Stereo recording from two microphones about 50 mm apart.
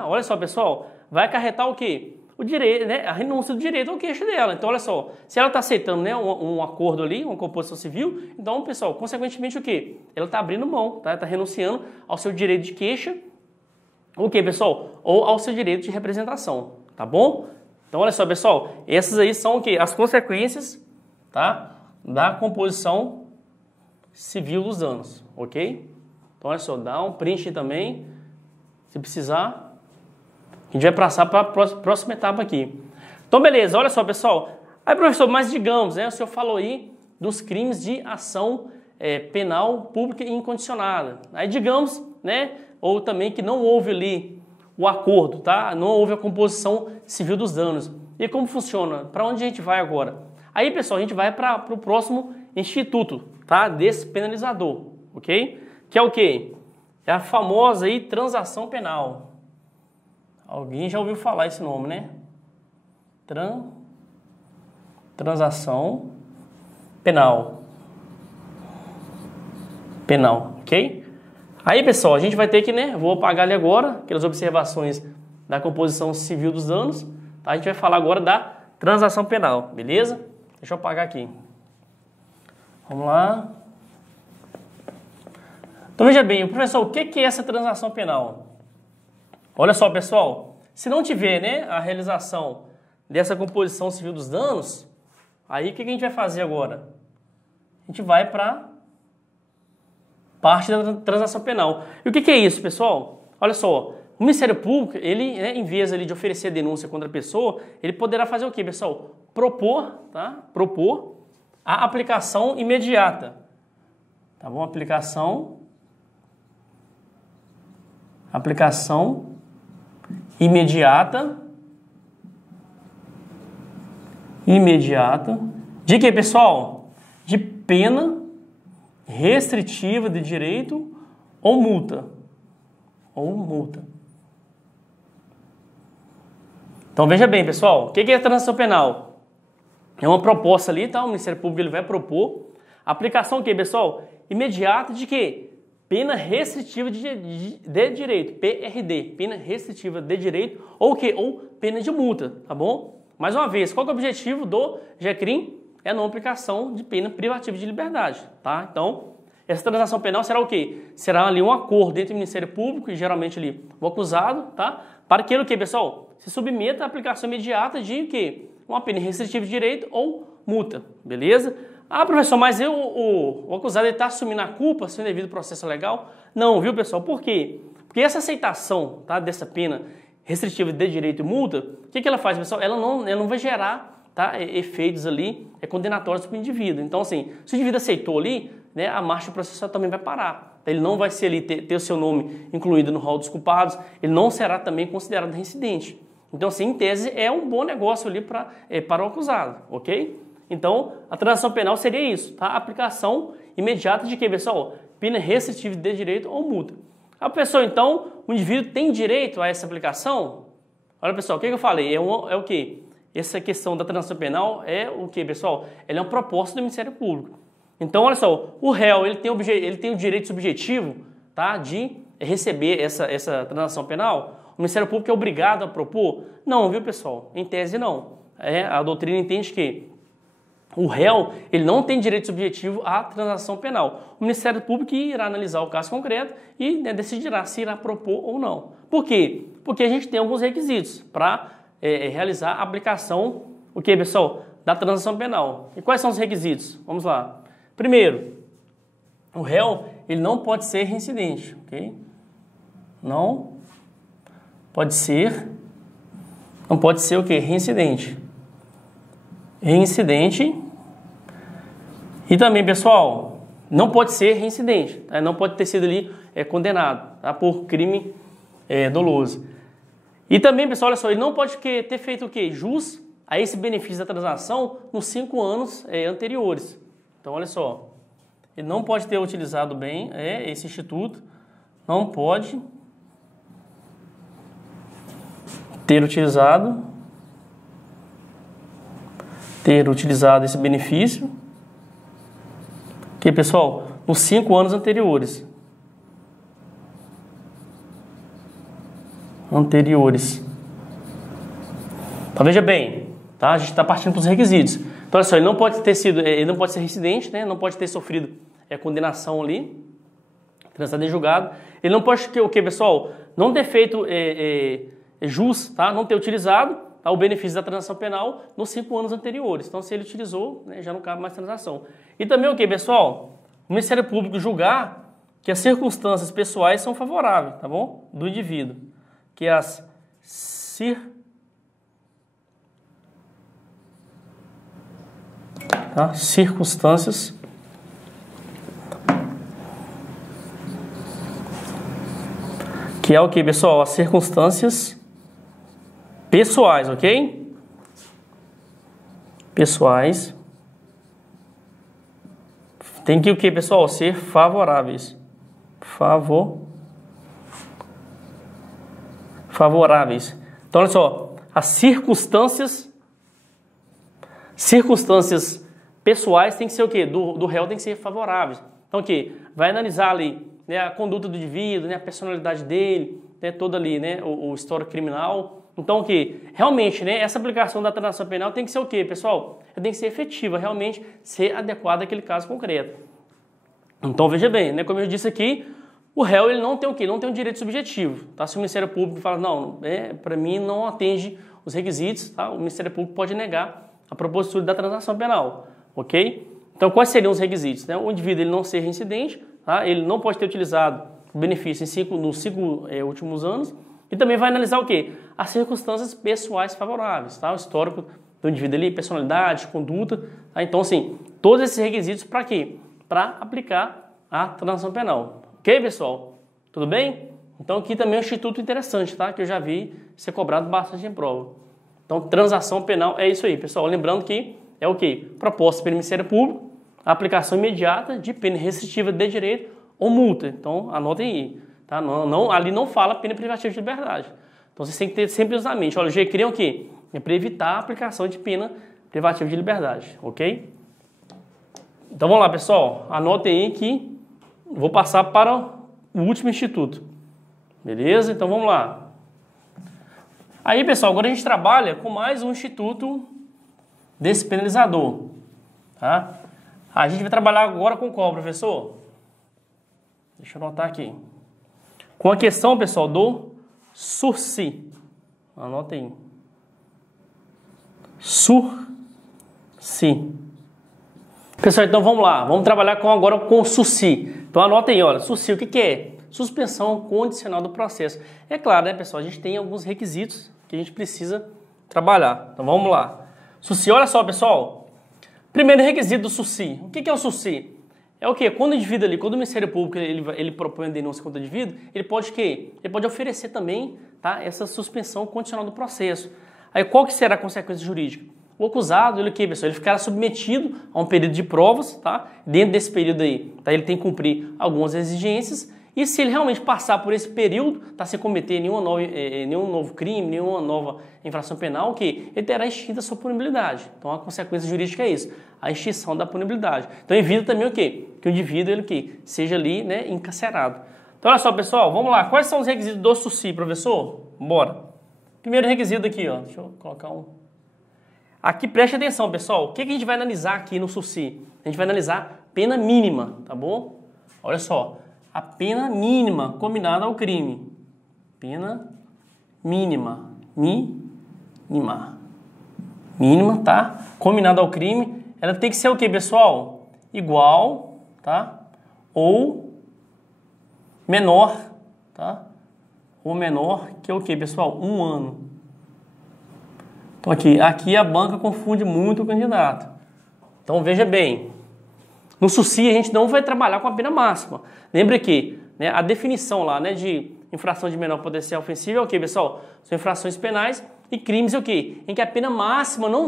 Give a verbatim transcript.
Olha só, pessoal, vai acarretar o quê? O direito, né? A renúncia do direito ao queixo dela. Então, olha só, se ela está aceitando, né, um, um acordo ali, uma composição civil, então, pessoal, consequentemente o quê? Ela está abrindo mão, tá? Está renunciando ao seu direito de queixa, o quê, pessoal? Ou ao seu direito de representação, tá bom? Então, olha só, pessoal, essas aí são o quê? As consequências, tá? Da composição civil dos danos, ok? Então, olha só, dá um print também, se precisar. A gente vai passar para a próxima etapa aqui. Então, beleza, olha só, pessoal. Aí, professor, mas digamos, né, o senhor falou aí dos crimes de ação é, penal pública e incondicionada. Aí, digamos, né, ou também que não houve ali o acordo, tá? Não houve a composição civil dos danos. E como funciona? Para onde a gente vai agora? Aí, pessoal, a gente vai para o próximo instituto, tá? Despenalizador, ok? Que é o quê? É a famosa aí transação penal. Alguém já ouviu falar esse nome, né? Tran... Transação penal. Penal, ok? Aí, pessoal, a gente vai ter que, né? Vou apagar ali agora aquelas observações da composição civil dos danos. Tá? A gente vai falar agora da transação penal, beleza? Deixa eu apagar aqui. Vamos lá. Então, veja bem, professor, o que é essa transação penal? Olha só, pessoal, se não tiver, né, a realização dessa composição civil dos danos, aí o que a gente vai fazer agora? A gente vai para parte da transação penal. E o que é isso, pessoal? Olha só, o Ministério Público, ele, né, em vez ali de oferecer denúncia contra a pessoa, ele poderá fazer o quê, pessoal? Propor, tá? Propor a aplicação imediata. Tá bom? Aplicação... Aplicação imediata, imediata, de que, pessoal? De pena restritiva de direito ou multa, ou multa. Então, veja bem, pessoal, o que é a transação penal? É uma proposta ali, tá? O Ministério Público ele vai propor a aplicação o que, pessoal? Imediata de quê? Pena restritiva de, de, de direito, P R D, pena restritiva de direito, ou o quê? Ou pena de multa, tá bom? Mais uma vez, qual que é o objetivo do GECRIM? É a não aplicação de pena privativa de liberdade, tá? Então, essa transação penal será o quê? Será ali um acordo entre o Ministério Público e geralmente ali o acusado, tá? Para que ele o quê, pessoal? Se submeta à aplicação imediata de o quê? Uma pena restritiva de direito ou multa, beleza? Ah, professor, mas eu, o, o acusado está assumindo a culpa sem devido processo legal? Não, viu, pessoal? Por quê? Porque essa aceitação, tá, dessa pena restritiva de direito e multa, o que, que ela faz, pessoal? Ela não, ela não vai gerar, tá, efeitos ali é, condenatórios para o indivíduo. Então, assim, se o indivíduo aceitou ali, né, a marcha processual também vai parar. Ele não vai ser ali, ter, ter o seu nome incluído no rol dos culpados, ele não será também considerado reincidente. Então, assim, em tese, é um bom negócio ali pra, é, para o acusado, ok? Então, a transação penal seria isso, tá? A aplicação imediata de que, pessoal? Pena restritiva de direito ou multa. A pessoa, então, o indivíduo tem direito a essa aplicação? Olha, pessoal, o que, que eu falei? É, um, é o quê? Essa questão da transação penal é o quê, pessoal? Ela é uma proposta do Ministério Público. Então, olha só, o réu, ele tem, obje, ele tem o direito subjetivo, tá, de receber essa, essa transação penal? O Ministério Público é obrigado a propor? Não, viu, pessoal? Em tese, não. É, a doutrina entende que o réu, ele não tem direito subjetivo à transação penal. O Ministério Público irá analisar o caso concreto e, né, decidirá se irá propor ou não. Por quê? Porque a gente tem alguns requisitos para é, realizar a aplicação, o que, pessoal? Da transação penal. E quais são os requisitos? Vamos lá. Primeiro, o réu, ele não pode ser reincidente, ok? Não pode ser, não pode ser o quê? Reincidente. Reincidente. E também, pessoal, não pode ser reincidente, tá? Não pode ter sido ali é, condenado, tá? Por crime é, doloso. E também, pessoal, olha só, ele não pode que, ter feito o quê? Jus a esse benefício da transação nos cinco anos é, anteriores. Então, olha só, ele não pode ter utilizado bem é, esse instituto, não pode ter utilizado ter utilizado esse benefício, que, pessoal, nos cinco anos anteriores. anteriores. Então veja bem, tá? A gente está partindo para os requisitos. Então olha só, ele não pode ter sido, ele não pode ser reincidente, né? Não pode ter sofrido é, condenação ali, transitado em julgado. Ele não pode ter o que, pessoal? Não ter feito é, é, jus, tá? Não ter utilizado tá? o benefício da transação penal nos cinco anos anteriores. Então se ele utilizou, né, já não cabe mais transação. E também o que, pessoal? O Ministério Público julgar que as circunstâncias pessoais são favoráveis, tá bom? Do indivíduo. Que as cir... Tá? circunstâncias que é o que, pessoal? As circunstâncias pessoais, ok? Pessoais tem que o que, pessoal? Ser favoráveis. Favor favoráveis. Então, olha só, as circunstâncias circunstâncias pessoais tem que ser o quê? Do, do réu tem que ser favoráveis. Então, o quê? Vai analisar ali, né, a conduta do indivíduo, né, a personalidade dele, né, toda ali, né, o, o histórico criminal. Então, o quê? Realmente, né, essa aplicação da transação penal tem que ser o quê, pessoal? Tem que ser efetiva, realmente ser adequada àquele caso concreto. Então, veja bem, né, como eu disse aqui, o réu ele não tem o quê? Não tem um direito subjetivo. Tá? Se o Ministério Público fala, não, é, para mim não atende os requisitos, tá? O Ministério Público pode negar a propositura da transação penal, ok? Então, quais seriam os requisitos? Né? O indivíduo ele não ser reincidente, tá? Ele não pode ter utilizado o benefício em cinco, nos cinco é, últimos anos, e também vai analisar o quê? As circunstâncias pessoais favoráveis, tá? O histórico do indivíduo ali, personalidade, conduta, tá? Então, assim, todos esses requisitos para quê? Para aplicar a transação penal. Ok, pessoal? Tudo bem? Então, aqui também é um instituto interessante, tá? Que eu já vi ser cobrado bastante em prova. Então, transação penal é isso aí, pessoal. Lembrando que é o quê? Proposta pelo Ministério Público, a aplicação imediata de pena restritiva de direito ou multa. Então, anotem aí. Tá? Não, não, ali não fala pena privativa de liberdade. Então, vocês têm que ter sempre isso na mente. Olha, o G C R I é o quê? É para evitar a aplicação de pena privativa de liberdade, ok? Então, vamos lá, pessoal. Anotem aí que vou passar para o último instituto. Beleza? Então, vamos lá. Aí, pessoal, agora a gente trabalha com mais um instituto despenalizador. Tá? A gente vai trabalhar agora com qual, professor? Deixa eu anotar aqui. Com a questão, pessoal, do sursi. Anota aí. Sursi. Pessoal, então vamos lá. Vamos trabalhar com, agora com o sursi. Então anota aí, olha. Sursi, o que, que é? Suspensão condicional do processo. É claro, né, pessoal? A gente tem alguns requisitos que a gente precisa trabalhar. Então vamos lá. Sursi, olha só, pessoal. Primeiro requisito do sursi. O que, que é o sursi? É o quê? Quando o indivíduo ali, quando o Ministério Público ele, ele propõe a denúncia contra o indivíduo, ele pode o quê? Ele pode oferecer também, tá, essa suspensão condicional do processo. Aí qual que será a consequência jurídica? O acusado, ele o quê, pessoal? Ele ficará submetido a um período de provas, tá? Dentro desse período aí, tá? Ele tem que cumprir algumas exigências. E se ele realmente passar por esse período, tá, sem cometer nenhuma nova, eh, nenhum novo crime, nenhuma nova infração penal, que ele terá extinta a sua punibilidade. Então a consequência jurídica é isso, a extinção da punibilidade. Então evita também o quê? Que o indivíduo ele, que seja ali, né, encarcerado. Então olha só, pessoal, vamos lá. Quais são os requisitos do sursi, professor? Bora. Primeiro requisito aqui, ó. Deixa eu colocar um. Aqui preste atenção, pessoal. O que, que a gente vai analisar aqui no sursi? A gente vai analisar pena mínima, tá bom? Olha só. A pena mínima combinada ao crime. Pena mínima. Mínima. Mínima, tá? Combinada ao crime. Ela tem que ser o quê, pessoal? Igual, tá? Ou menor, tá? Ou menor que o quê, pessoal? Um ano. Então aqui, aqui a banca confunde muito o candidato. Então veja bem. No sursi a gente não vai trabalhar com a pena máxima. Lembra que, né, a definição lá, né, de infração de menor potencial ofensivo é o quê, pessoal? São infrações penais e crimes é o quê? Em que a pena máxima não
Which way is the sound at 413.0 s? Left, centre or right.
Right.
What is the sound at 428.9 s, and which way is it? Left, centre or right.
A woman's voice, centre.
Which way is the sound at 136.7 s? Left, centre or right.
Centre.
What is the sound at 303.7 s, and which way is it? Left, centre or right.
Speech, left.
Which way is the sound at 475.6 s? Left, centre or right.
Centre.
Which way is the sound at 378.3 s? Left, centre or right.
Centre.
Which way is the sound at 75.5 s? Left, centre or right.
Centre.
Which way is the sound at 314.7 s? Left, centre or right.
Centre.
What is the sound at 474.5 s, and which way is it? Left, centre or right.
Speech, right.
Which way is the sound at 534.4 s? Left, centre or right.
Centre.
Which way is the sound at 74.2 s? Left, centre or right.
Centre.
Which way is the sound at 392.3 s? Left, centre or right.
Left.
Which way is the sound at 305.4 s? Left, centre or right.
Left.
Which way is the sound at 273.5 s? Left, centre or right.
Left.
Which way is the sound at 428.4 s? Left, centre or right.
Centre.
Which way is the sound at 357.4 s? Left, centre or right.
Right.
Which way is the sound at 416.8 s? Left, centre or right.
Right.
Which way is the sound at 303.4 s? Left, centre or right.
Centre.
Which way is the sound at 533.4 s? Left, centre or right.
Right.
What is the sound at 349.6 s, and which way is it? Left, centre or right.
Speech, centre.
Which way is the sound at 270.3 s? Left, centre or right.
Centre.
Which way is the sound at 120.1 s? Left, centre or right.
Left.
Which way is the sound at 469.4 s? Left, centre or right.
Centre.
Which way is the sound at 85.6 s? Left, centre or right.
Centre.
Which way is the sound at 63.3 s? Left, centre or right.
Centre.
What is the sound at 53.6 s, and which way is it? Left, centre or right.
Speech, centre.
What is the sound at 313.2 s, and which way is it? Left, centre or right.
Speech, right.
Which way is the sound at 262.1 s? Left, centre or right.
Centre.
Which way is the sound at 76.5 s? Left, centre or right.
Left.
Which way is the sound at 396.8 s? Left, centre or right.
Right.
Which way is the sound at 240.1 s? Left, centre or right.
Right.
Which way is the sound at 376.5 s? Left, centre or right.
Centre.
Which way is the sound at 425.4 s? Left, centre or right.
Centre.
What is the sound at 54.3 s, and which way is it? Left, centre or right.
Speech, left.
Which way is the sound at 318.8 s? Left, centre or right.
Left.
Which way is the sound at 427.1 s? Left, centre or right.
Right.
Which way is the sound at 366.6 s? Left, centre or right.
Centre.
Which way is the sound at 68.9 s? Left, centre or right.
Centre.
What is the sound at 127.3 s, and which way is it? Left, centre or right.
A man's voice, centre.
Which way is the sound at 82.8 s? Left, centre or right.
Centre.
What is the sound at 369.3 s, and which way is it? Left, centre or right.
Speech, right.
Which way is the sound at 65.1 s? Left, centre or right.
Centre.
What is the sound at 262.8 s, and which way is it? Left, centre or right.
Speech, centre.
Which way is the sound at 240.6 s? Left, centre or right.
Centre.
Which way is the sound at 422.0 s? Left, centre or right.
Centre.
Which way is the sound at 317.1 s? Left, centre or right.
Centre.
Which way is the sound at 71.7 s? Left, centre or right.
Centre.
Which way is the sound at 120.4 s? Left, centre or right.
Centre.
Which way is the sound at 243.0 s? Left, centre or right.
Right.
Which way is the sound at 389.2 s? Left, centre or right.
Centre.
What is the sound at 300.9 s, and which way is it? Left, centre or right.
Vehicle, centre.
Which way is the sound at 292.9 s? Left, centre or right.
Centre.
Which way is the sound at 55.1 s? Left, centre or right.
Centre.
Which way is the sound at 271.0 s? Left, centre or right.
Centre.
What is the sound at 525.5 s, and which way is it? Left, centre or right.
Speech, centre.